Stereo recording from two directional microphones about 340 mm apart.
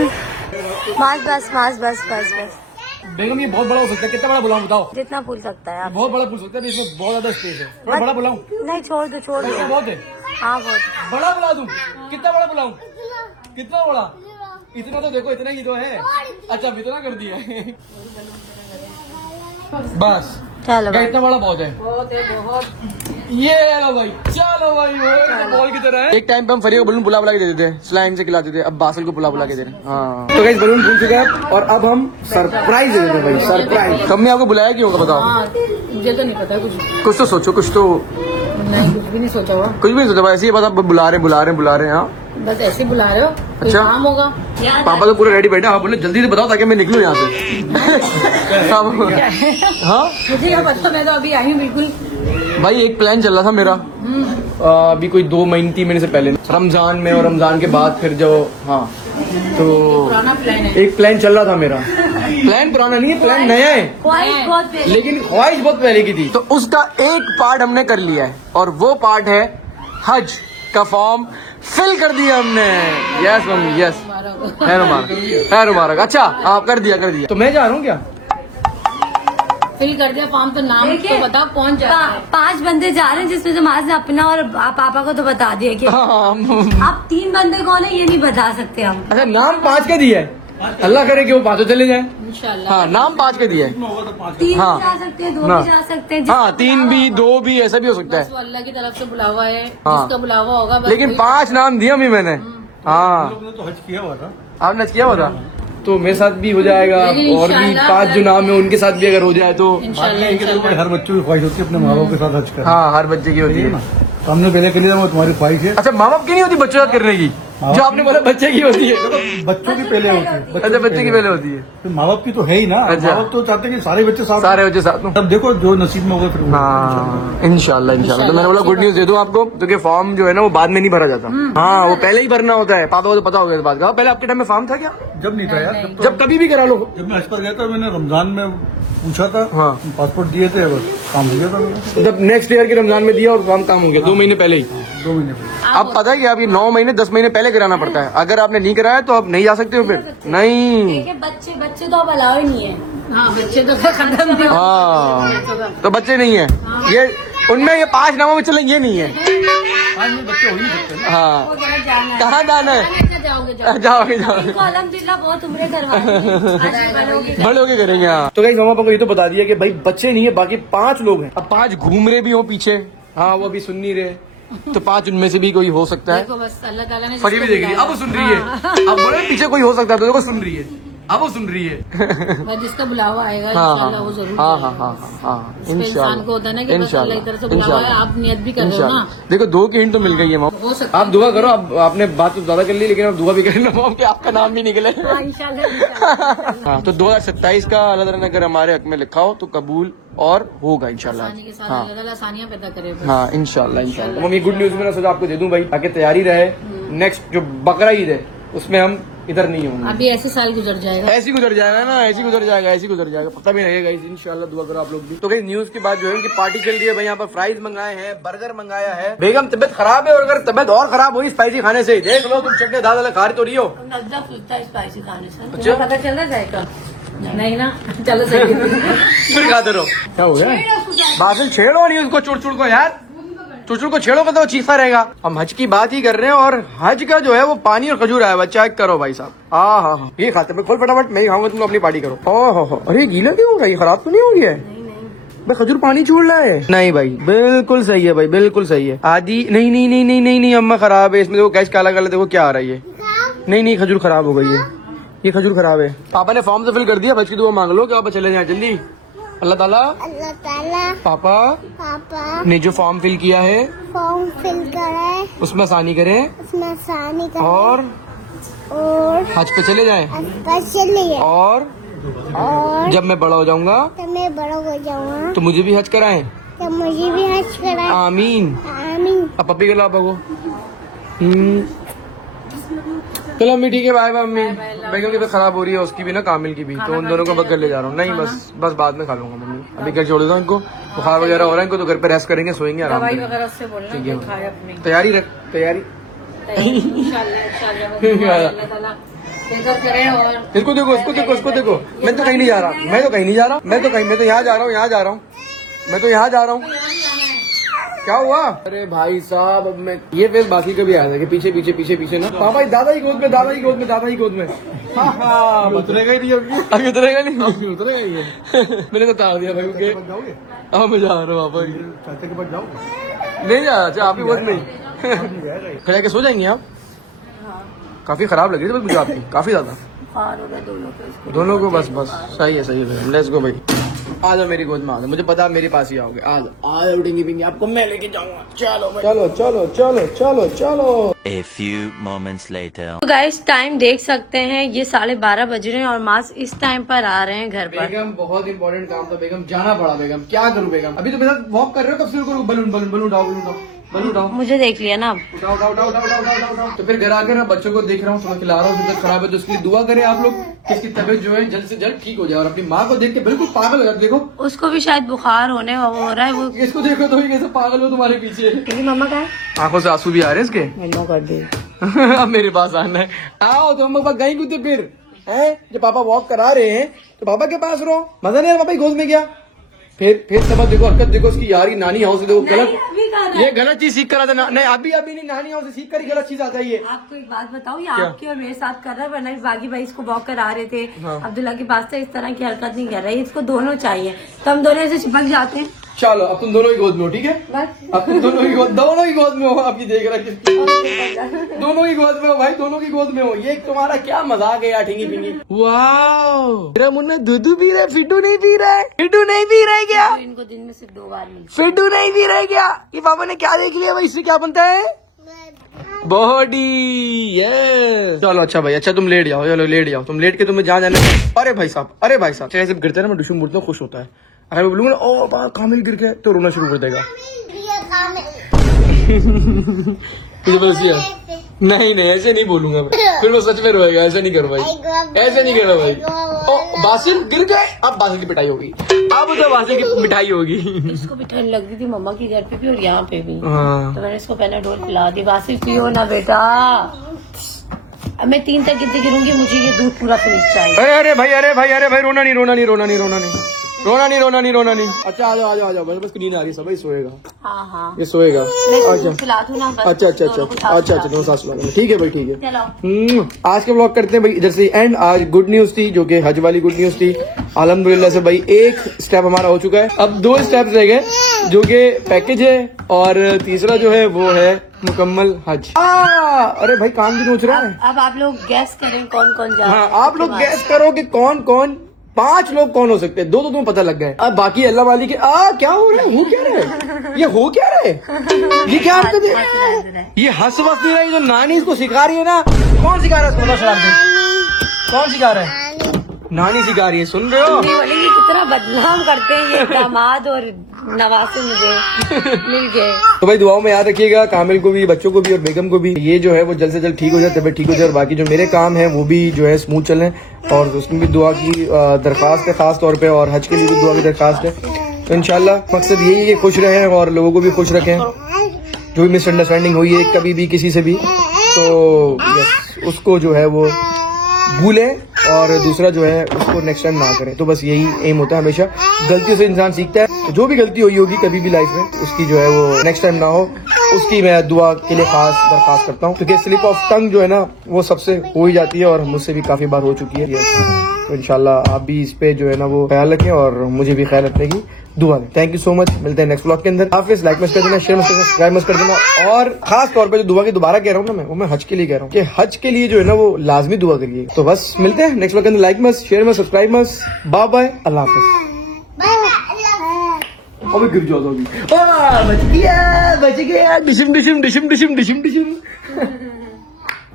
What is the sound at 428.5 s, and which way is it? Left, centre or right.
Music, centre.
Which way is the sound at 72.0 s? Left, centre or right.
Centre.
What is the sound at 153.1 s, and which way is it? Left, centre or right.
A woman's voice, left.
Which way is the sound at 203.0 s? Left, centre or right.
Centre.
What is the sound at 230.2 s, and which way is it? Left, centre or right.
A man's voice, centre.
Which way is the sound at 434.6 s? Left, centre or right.
Centre.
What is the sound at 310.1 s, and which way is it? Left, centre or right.
A man's voice, right.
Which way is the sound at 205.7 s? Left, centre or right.
Centre.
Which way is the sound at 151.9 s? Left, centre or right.
Centre.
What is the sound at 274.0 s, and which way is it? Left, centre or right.
Child singing, centre.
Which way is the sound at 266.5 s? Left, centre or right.
Centre.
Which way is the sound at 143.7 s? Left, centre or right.
Left.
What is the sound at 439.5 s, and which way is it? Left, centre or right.
Speech, centre.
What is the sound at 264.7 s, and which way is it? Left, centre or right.
Child singing, centre.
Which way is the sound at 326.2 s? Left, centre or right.
Right.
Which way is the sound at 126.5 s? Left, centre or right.
Centre.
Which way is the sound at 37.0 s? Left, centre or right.
Centre.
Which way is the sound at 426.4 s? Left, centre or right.
Centre.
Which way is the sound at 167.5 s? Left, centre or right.
Centre.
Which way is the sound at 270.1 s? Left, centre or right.
Centre.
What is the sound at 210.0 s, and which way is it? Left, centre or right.
A woman's voice, centre.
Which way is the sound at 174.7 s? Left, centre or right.
Centre.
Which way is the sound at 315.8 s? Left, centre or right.
Right.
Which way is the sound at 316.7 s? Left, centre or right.
Centre.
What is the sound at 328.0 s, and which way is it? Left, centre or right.
Speech, centre.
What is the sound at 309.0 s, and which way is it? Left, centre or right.
Speech, centre.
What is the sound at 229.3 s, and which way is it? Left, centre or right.
A man's voice, centre.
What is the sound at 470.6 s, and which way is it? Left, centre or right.
A man's voice, centre.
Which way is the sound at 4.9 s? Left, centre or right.
Centre.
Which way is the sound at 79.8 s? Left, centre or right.
Centre.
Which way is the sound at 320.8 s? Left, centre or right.
Centre.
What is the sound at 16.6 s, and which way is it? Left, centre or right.
A child's voice, centre.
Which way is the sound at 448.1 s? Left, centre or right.
Right.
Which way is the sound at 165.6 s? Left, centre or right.
Centre.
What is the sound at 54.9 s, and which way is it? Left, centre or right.
Speech, centre.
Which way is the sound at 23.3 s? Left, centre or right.
Centre.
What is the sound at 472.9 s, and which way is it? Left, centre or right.
Speech, centre.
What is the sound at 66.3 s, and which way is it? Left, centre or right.
Speech, centre.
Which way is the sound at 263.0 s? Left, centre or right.
Right.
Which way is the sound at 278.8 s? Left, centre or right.
Centre.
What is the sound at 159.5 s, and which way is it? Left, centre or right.
A child's voice, centre.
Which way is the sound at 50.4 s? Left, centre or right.
Centre.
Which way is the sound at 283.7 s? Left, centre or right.
Centre.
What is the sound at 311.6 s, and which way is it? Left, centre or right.
Speech, centre.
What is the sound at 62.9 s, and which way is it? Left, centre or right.
Speech, centre.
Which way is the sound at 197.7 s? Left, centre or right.
Centre.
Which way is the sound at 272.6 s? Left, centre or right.
Centre.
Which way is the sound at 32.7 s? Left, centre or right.
Centre.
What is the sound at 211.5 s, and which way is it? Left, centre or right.
Speech, right.